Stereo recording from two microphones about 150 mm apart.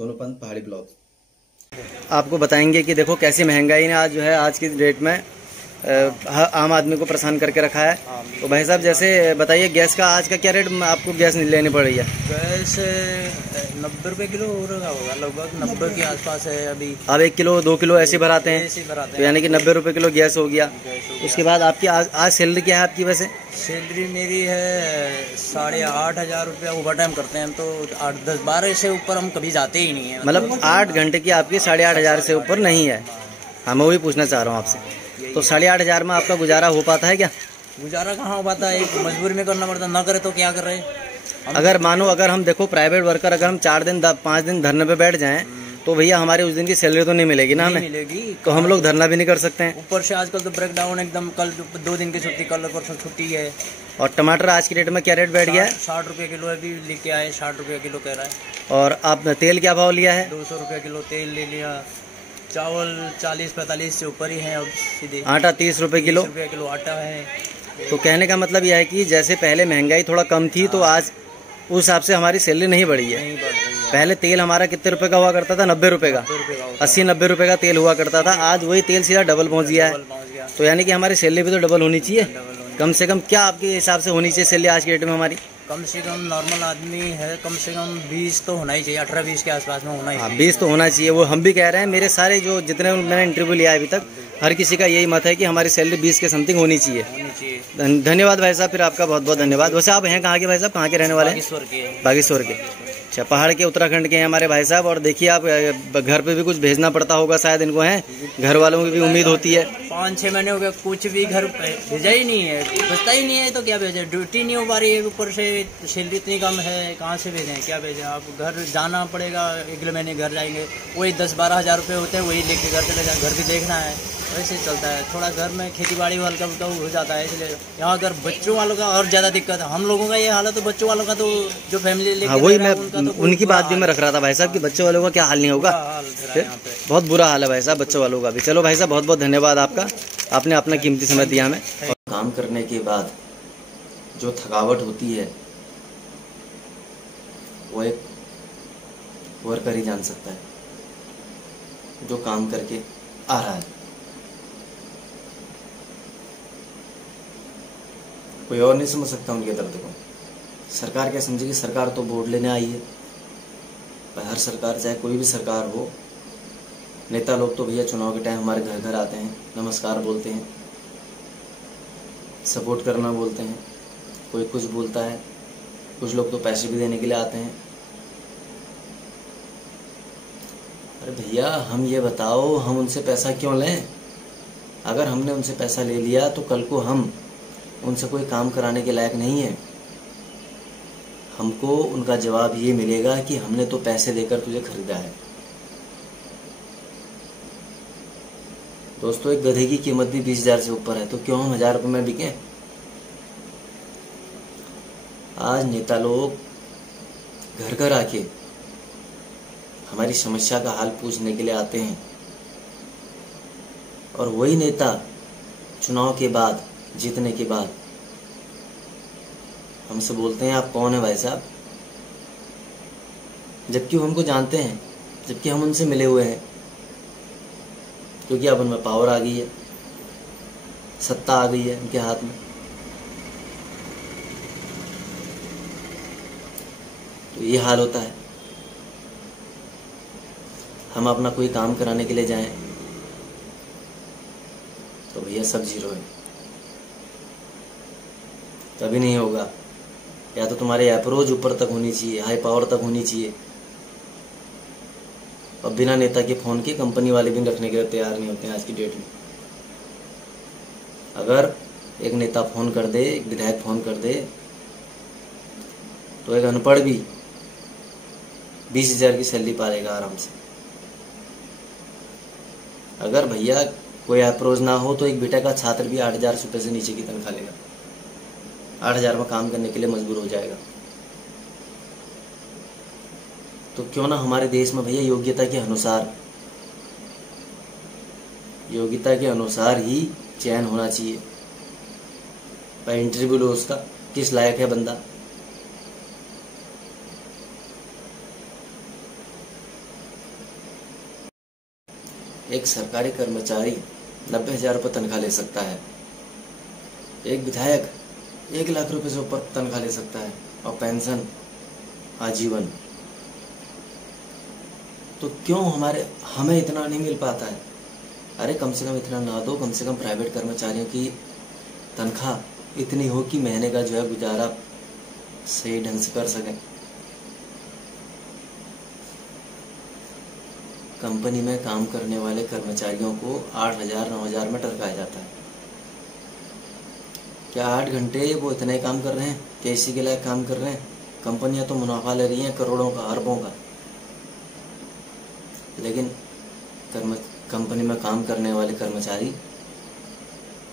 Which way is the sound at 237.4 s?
Centre (ahead or behind).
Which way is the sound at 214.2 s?
5° right (ahead or behind).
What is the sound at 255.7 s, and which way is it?
A man's voice, 5° right (ahead or behind).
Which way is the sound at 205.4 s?
5° right (ahead or behind).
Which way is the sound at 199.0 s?
Centre (ahead or behind).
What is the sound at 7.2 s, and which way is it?
Speech, 10° left (ahead or behind).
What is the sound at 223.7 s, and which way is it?
Speech, 5° right (ahead or behind).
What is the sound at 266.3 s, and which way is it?
Speech, 5° right (ahead or behind).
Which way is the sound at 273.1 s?
5° right (ahead or behind).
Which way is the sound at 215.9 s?
10° right (ahead or behind).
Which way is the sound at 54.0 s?
20° left (ahead or behind).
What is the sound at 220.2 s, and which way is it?
Speech, 5° right (ahead or behind).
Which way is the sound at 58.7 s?
15° left (ahead or behind).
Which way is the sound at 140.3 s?
5° left (ahead or behind).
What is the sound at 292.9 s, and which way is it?
A man's voice, 5° right (ahead or behind).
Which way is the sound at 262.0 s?
5° right (ahead or behind).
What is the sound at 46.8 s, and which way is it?
Speech, 15° left (ahead or behind).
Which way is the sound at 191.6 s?
5° right (ahead or behind).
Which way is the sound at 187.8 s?
10° right (ahead or behind).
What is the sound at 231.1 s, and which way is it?
Speech, centre (ahead or behind).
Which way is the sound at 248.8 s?
5° right (ahead or behind).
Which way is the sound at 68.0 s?
20° left (ahead or behind).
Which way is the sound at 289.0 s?
5° right (ahead or behind).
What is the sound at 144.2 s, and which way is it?
A man's voice, centre (ahead or behind).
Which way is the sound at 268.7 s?
10° right (ahead or behind).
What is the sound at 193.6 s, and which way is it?
A man's voice, 5° right (ahead or behind).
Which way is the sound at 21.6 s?
30° left (ahead or behind).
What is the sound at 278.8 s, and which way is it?
Speech, centre (ahead or behind).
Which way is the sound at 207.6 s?
Centre (ahead or behind).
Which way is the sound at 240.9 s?
5° right (ahead or behind).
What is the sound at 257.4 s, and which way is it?
Speech, centre (ahead or behind).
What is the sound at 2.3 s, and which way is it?
Speech, 20° left (ahead or behind).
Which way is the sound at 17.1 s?
15° left (ahead or behind).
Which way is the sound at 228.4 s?
5° right (ahead or behind).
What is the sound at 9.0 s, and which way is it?
Speech, 15° left (ahead or behind).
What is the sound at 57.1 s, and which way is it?
Speech, 25° left (ahead or behind).